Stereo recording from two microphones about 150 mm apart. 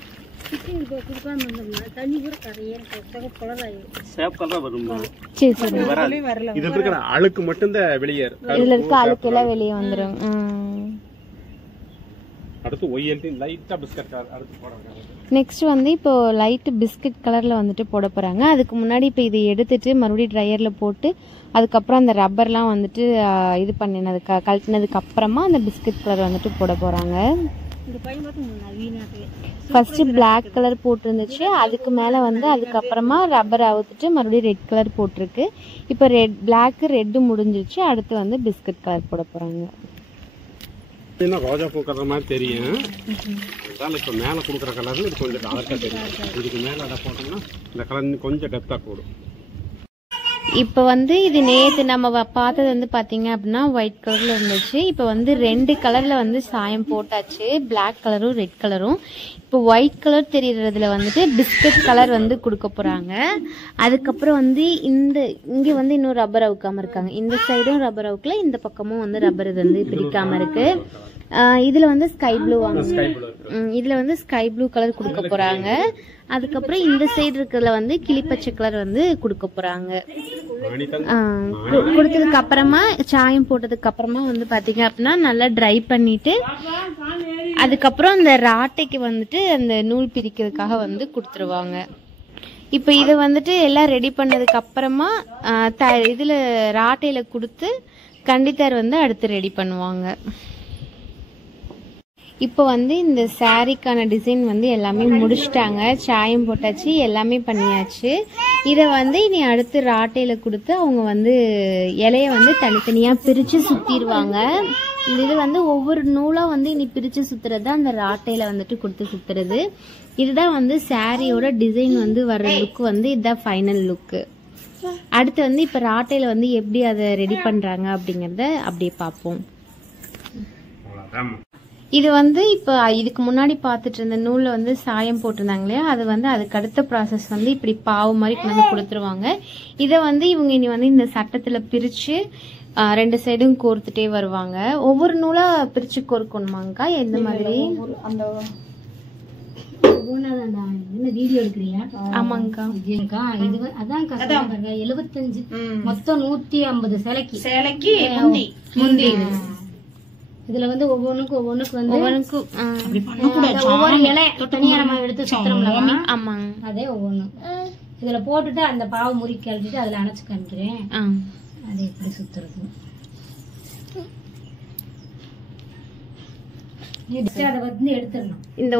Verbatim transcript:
அழுக்கு மட்டும் வெளியேறும். இதுல இருக்க அழுக்கு எல்லாம் வெளியே வந்துரும். அடுத்து ஒய்எல்டி லைட்டா பிஸ்கட் கலர் அடுத்து போறாங்க. நெக்ஸ்ட் வந்து இப்போ லைட் பிஸ்கட் கலர்ல வந்துட்டு போட போறாங்க. அதுக்கு முன்னாடி இப்போ இதை எடுத்துட்டு மறுபடியும் ட்ரையர்ல போட்டு அதுக்கப்புறம் அந்த ரப்பர்லாம் வந்துட்டு இது பண்ணினதுக்கு கழட்டினதுக்கு அப்புறமா அந்த பிஸ்கட் கலர் வந்துட்டு போட போறாங்க. ஃபர்ஸ்ட் பிளாக் கலர் போட்டிருந்துச்சு, அதுக்கு மேல வந்து அதுக்கப்புறமா ரப்பர் அவுத்துட்டு மறுபடியும் ரெட் கலர் போட்டிருக்கு. இப்போ ரெட் பிளாக் ரெட் முடிஞ்சிருச்சு, அடுத்து வந்து பிஸ்கட் கலர் போட போறாங்க. ரோஜா பூ கலர் மாதிரி தெரியும், இப்போ மேல கொடுக்குற கலர் இது கொஞ்சம் டார்க்கா தெரியும். இதுக்கு மேல அதை போட்டோம்னா இந்த கலர் கொஞ்சம் டெப்தா கூடும். இப்போ வந்து இது நேற்று நம்ம பார்த்தது வந்து பார்த்தீங்க அப்படின்னா ஒயிட் கலரில் இருந்துச்சு. இப்போ வந்து ரெண்டு கலரில் வந்து சாயம் போட்டாச்சு, பிளாக் கலரும் ரெட் கலரும். இப்போ ஒயிட் கலர் தெரிகிறதுல வந்துட்டு பிஸ்கட் கலர் வந்து கொடுக்க போகிறாங்க. அதுக்கப்புறம் வந்து இந்த இங்கே வந்து இன்னும் ரப்பர் அவுக்காமல் இருக்காங்க. இந்த சைடும் ரப்பர் அவுக்கல, இந்த பக்கமும் வந்து ரப்பர் இது வந்து பிரிக்காமல் இருக்கு. இதுல வந்து ஸ்கை ப்ளூ வாங்க, இதுல வந்து ஸ்கை ப்ளூ கலர் கொடுக்க போறாங்க. அதுக்கப்புறம் இந்த சைடு இருக்கிறதுல வந்து கிளிப்பச்சை கலர் வந்து கொடுக்க போறாங்க. கொடுத்ததுக்கு அப்புறமா சாயம் போட்டதுக்கு அப்புறமா வந்து பாத்தீங்க அப்படின்னா நல்லா ட்ரை பண்ணிட்டு அதுக்கப்புறம் அந்த ராட்டைக்கு வந்துட்டு அந்த நூல் பிரிக்கிறதுக்காக வந்து கொடுத்துருவாங்க. இப்போ இதை வந்துட்டு எல்லாம் ரெடி பண்ணதுக்கு அப்புறமா இதுல ராட்டையில கொடுத்து கண்டித்தார் வந்து அடுத்து ரெடி பண்ணுவாங்க. இப்போ வந்து இந்த சாரீக்கான டிசைன் வந்து எல்லாமே முடிச்சிட்டாங்க, சாயம் போட்டாச்சு, எல்லாமே பண்ணியாச்சு. இதை வந்து இனி அடுத்து ராட்டையில கொடுத்து அவங்க வந்து இலைய வந்து தனித்தனியா பிரிச்சு சுத்திடுவாங்க. இது வந்து ஒவ்வொரு நூலா வந்து இனி பிரிச்சு சுத்துறது அந்த ராட்டையில வந்துட்டு கொடுத்து சுத்துறது. இதுதான் வந்து சாரியோட டிசைன் வந்து வர்ற லுக் வந்து இதுதான் ஃபைனல் லுக்கு. அடுத்து வந்து இப்ப ராட்டையில வந்து எப்படி அதை ரெடி பண்றாங்க அப்படிங்கறத அப்படியே பார்ப்போம். இது வந்து இப்போ இதுக்கு முன்னாடி பார்த்துட்டு இருந்த நூலில் வந்து சாயம் போட்டிருந்தாங்க இல்லையா, அது வந்து அதுக்கு அடுத்த ப்ராசஸ் வந்து இப்படி பாவு மாதிரி கொண்டு கொடுத்துருவாங்க. இதை வந்து இவங்க இனி வந்து இந்த சட்டத்தில் பிரித்து ரெண்டு சைடும் கோர்த்துட்டே வருவாங்க. ஒவ்வொரு நூலாக பிரித்து கோர்க்கணுமாங்கக்கா? எந்த மாதிரி? அந்த வீடியோ எடுக்கிறியா? ஆமாங்கக்கா. இது அதான் எழுபத்தஞ்சு மொத்தம் நூத்தி ஐம்பது சேலைக்கு சேலைக்கு முந்தி. இதுல வந்து ஒவ்வொன்றுக்கும் ஒவ்வொன்றுக்கு வந்து ஒவ்வொரு இலை தனியா நம்ம எடுத்து சுத்தரம்ல. ஆமாங்க, அதே ஒவ்வொன்றும் இதுல போட்டுட்டு அந்த பாவு முறி கழிச்சிட்டு அதுல அணைச்சு காமிக்கிறேன். அதை எப்படி சுத்துறது அதை வந்து எடுத்துடணும். இந்த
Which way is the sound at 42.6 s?
10° left (ahead or behind).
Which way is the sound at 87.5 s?
Centre (ahead or behind).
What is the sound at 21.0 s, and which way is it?
A woman's voice, 35° left (ahead or behind).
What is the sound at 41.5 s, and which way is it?
Speech, 20° right (ahead or behind).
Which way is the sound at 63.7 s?
10° right (ahead or behind).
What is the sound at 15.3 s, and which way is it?
A woman's voice, 30° left (ahead or behind).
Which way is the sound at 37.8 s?
35° left (ahead or behind).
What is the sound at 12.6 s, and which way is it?
Speech, 30° right (ahead or behind).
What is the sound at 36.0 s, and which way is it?
Speech, 40° left (ahead or behind).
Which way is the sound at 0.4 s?
Centre (ahead or behind).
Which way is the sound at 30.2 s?
35° left (ahead or behind).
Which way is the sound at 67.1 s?
Centre (ahead or behind).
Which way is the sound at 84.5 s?
20° left (ahead or behind).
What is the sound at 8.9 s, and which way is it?
A woman's voice, 25° left (ahead or behind).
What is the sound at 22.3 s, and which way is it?
Speech, 45° left (ahead or behind).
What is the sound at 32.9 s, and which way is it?
Speech, 30° left (ahead or behind).